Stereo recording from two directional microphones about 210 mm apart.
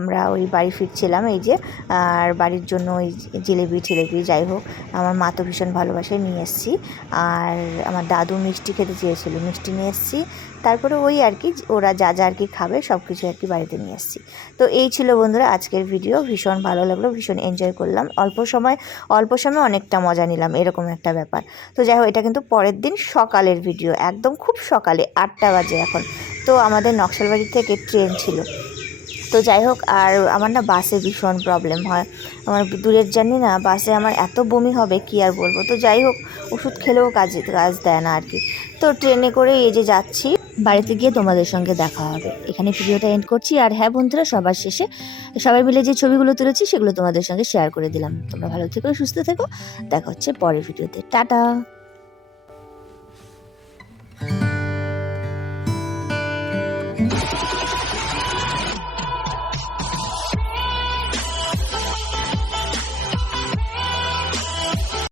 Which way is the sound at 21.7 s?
15° left (ahead or behind).